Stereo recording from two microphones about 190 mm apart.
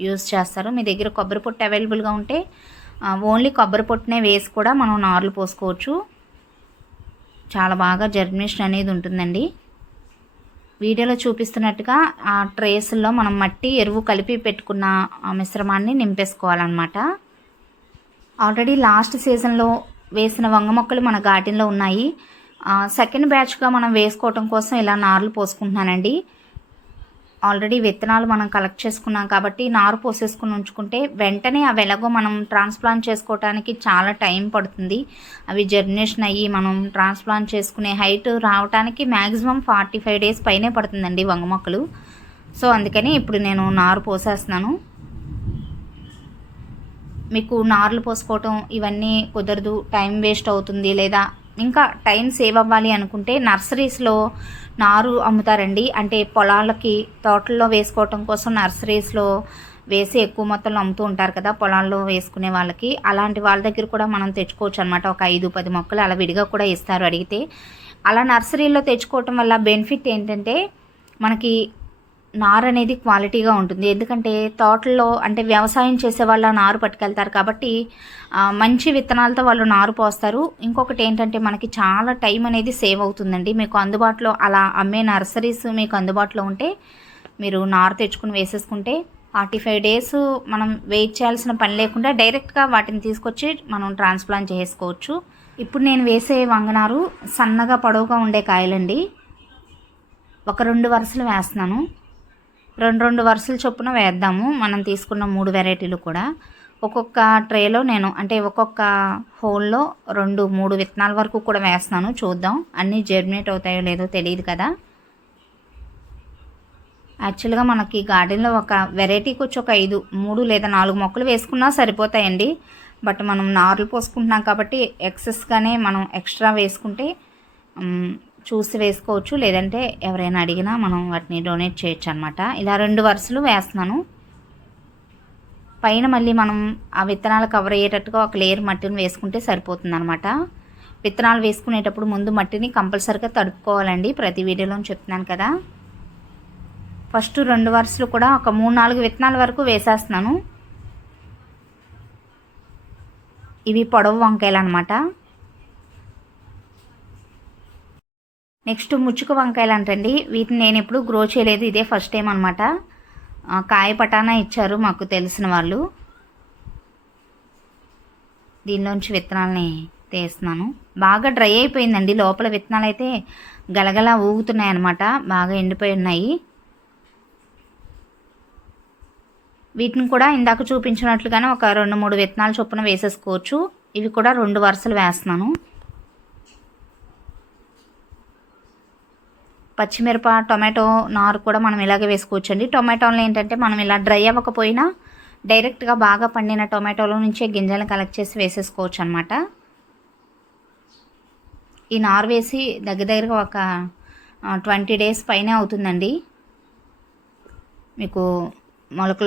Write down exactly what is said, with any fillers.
Use చేస్తారు. మీ దగ్గర కొబ్బరి పొట్టు అవైలబుల్గా ఉంటే ఓన్లీ కొబ్బరి పొట్టునే వేసి కూడా మనం నార్లు పోసుకోవచ్చు. చాలా బాగా జర్మినేషన్ అనేది ఉంటుందండి. వీడియోలో చూపిస్తున్నట్టుగా ఆ ట్రేస్లో మనం మట్టి ఎరువు కలిపి పెట్టుకున్న మిశ్రమాన్ని నింపేసుకోవాలన్నమాట. ఆల్రెడీ లాస్ట్ సీజన్లో వేసిన వంగ మొక్కలు మన గార్డెన్లో ఉన్నాయి. సెకండ్ బ్యాచ్గా మనం వేసుకోవటం కోసం ఇలా నార్లు పోసుకుంటున్నానండి. ఆల్రెడీ విత్తనాలు మనం కలెక్ట్ చేసుకున్నాం కాబట్టి నారు పోసేసుకుని ఉంచుకుంటే వెంటనే అవి ఎలాగో మనం ట్రాన్స్ప్లాంట్ చేసుకోవడానికి చాలా టైం పడుతుంది. అవి జర్మినేషన్ అయ్యి మనం ట్రాన్స్ప్లాంట్ చేసుకునే హైట్ రావడానికి మ్యాక్సిమం ఫార్టీ ఫైవ్ డేస్ పైనే పడుతుందండి వంగ మొక్కలు. సో అందుకని ఇప్పుడు నేను నారు పోసేస్తున్నాను. మీకు నార్లు పోసుకోవటం ఇవన్నీ కుదరదు, టైం వేస్ట్ అవుతుంది, లేదా ఇంకా టైం సేవ్ అవ్వాలి అనుకుంటే నర్సరీస్లో నారు అమ్ముతారండి. అంటే పొలాలకి తోటల్లో వేసుకోవటం కోసం నర్సరీస్లో వేసి ఎక్కువ మొత్తంలో అమ్ముతూ ఉంటారు కదా పొలాల్లో వేసుకునే వాళ్ళకి. అలాంటి వాళ్ళ దగ్గర కూడా మనం తెచ్చుకోవచ్చు అనమాట. ఒక ఐదు పది మొక్కలు అలా విడిగా కూడా ఇస్తారు అడిగితే. అలా నర్సరీలో తెచ్చుకోవటం వల్ల బెనిఫిట్ ఏంటంటే మనకి నారు అనేది క్వాలిటీగా ఉంటుంది. ఎందుకంటే తోటల్లో అంటే వ్యవసాయం చేసే వాళ్ళ నారు పట్టుకెళ్తారు కాబట్టి మంచి విత్తనాలతో వాళ్ళు నారు పోస్తారు. ఇంకొకటి ఏంటంటే మనకి చాలా టైం అనేది సేవ్ అవుతుందండి. మీకు అందుబాటులో అలా అమ్మే నర్సరీస్ మీకు అందుబాటులో ఉంటే మీరు నారు తెచ్చుకుని వేసేసుకుంటే ఫార్టీ ఫైవ్ డేస్ మనం వెయిట్ చేయాల్సిన పని లేకుండా డైరెక్ట్గా వాటిని తీసుకొచ్చి మనం ట్రాన్స్ప్లాంట్ చేసుకోవచ్చు. ఇప్పుడు నేను వేసే వంగనారు సన్నగా పొడవుగా ఉండే కాయలండి. ఒక రెండు వరుసలు వేస్తున్నాను. రెండు రెండు వరుసల చొప్పున వేద్దాము. మనం తీసుకున్న మూడు వెరైటీలు కూడా ఒక్కొక్క ట్రేలో నేను అంటే ఒక్కొక్క హోల్లో రెండు మూడు విత్తనాల వరకు కూడా వేస్తున్నాను. చూద్దాం అన్నీ జర్మినేట్ అవుతాయో లేదో తెలియదు కదా. యాక్చువల్గా మనకి గార్డెన్లో ఒక వెరైటీకి వచ్చి ఒక ఐదు మూడు లేదా నాలుగు మొక్కలు వేసుకున్నా సరిపోతాయండి. బట్ మనం నార్లు పోసుకుంటున్నాం కాబట్టి ఎక్సెస్గానే మనం ఎక్స్ట్రా వేసుకుంటే చూసి వేసుకోవచ్చు, లేదంటే ఎవరైనా అడిగినా మనం వాటిని డొనేట్ చేయొచ్చు అనమాట. ఇలా రెండు వరుసలు వేస్తున్నాను. పైన మళ్ళీ మనం ఆ విత్తనాలు కవర్ అయ్యేటట్టుగా ఒక లేయర్ మట్టిని వేసుకుంటే సరిపోతుంది అనమాట. విత్తనాలు వేసుకునేటప్పుడు ముందు మట్టిని కంపల్సరీగా తడుపుకోవాలండి. ప్రతి వీడియోలో చెప్తున్నాను కదా. ఫస్ట్ రెండు వరుసలు కూడా ఒక మూడు నాలుగు విత్తనాల వరకు వేసేస్తున్నాను. ఇవి పొడవు వంకాయలు అనమాట. నెక్స్ట్ ముచ్చుక వంకాయలు అంటండి. వీటిని నేను ఎప్పుడు గ్రో చేయలేదు, ఇదే ఫస్ట్ టైం అనమాట. కాయ పటానా ఇచ్చారు మాకు తెలిసిన వాళ్ళు. దీనిలోంచి విత్తనాలని తీస్తున్నాను. బాగా డ్రై అయిపోయిందండి. లోపల విత్తనాలు అయితే గలగలా ఊగుతున్నాయి అనమాట. బాగా ఎండిపోయి ఉన్నాయి. వీటిని కూడా ఇందాక చూపించినట్లుగానే ఒక రెండు మూడు విత్తనాలు చొప్పున వేసేసుకోవచ్చు. ఇవి కూడా రెండు వరుసలు వేస్తున్నాను. పచ్చిమిరప టొమాటో నారు కూడా మనం ఇలాగే వేసుకోవచ్చండి. టొమాటోలు ఏంటంటే మనం ఇలా డ్రై అవ్వకపోయినా డైరెక్ట్గా బాగా పండిన టొమాటోల నుంచే గింజలను కలెక్ట్ చేసి వేసేసుకోవచ్చు అనమాట. ఈ నారు వేసి దగ్గర దగ్గరగా ఒక ట్వంటీ డేస్ పైనే అవుతుందండి. మీకు మొలకలు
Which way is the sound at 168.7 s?
5° right (ahead or behind).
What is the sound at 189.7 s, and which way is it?
Speech, 10° right (ahead or behind).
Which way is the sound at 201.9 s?
5° right (ahead or behind).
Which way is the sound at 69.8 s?
5° right (ahead or behind).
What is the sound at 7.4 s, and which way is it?
A woman's voice, 5° right (ahead or behind).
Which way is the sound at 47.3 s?
5° right (ahead or behind).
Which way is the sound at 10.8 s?
5° right (ahead or behind).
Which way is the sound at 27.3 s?
10° right (ahead or behind).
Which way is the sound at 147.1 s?
10° right (ahead or behind).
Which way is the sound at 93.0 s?
Centre (ahead or behind).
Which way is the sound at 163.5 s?
5° right (ahead or behind).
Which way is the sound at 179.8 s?
Centre (ahead or behind).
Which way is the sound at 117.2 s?
5° right (ahead or behind).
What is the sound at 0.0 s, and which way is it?
A woman's voice, centre (ahead or behind).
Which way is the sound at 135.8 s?
5° right (ahead or behind).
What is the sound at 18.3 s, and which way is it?
A woman's voice, 15° right (ahead or behind).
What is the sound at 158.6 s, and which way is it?
Speech, 10° right (ahead or behind).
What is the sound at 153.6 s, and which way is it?
Speech, 10° right (ahead or behind).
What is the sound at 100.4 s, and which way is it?
A woman's voice, 10° right (ahead or behind).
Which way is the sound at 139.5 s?
5° right (ahead or behind).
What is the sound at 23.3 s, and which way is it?
A woman's voice, 5° right (ahead or behind).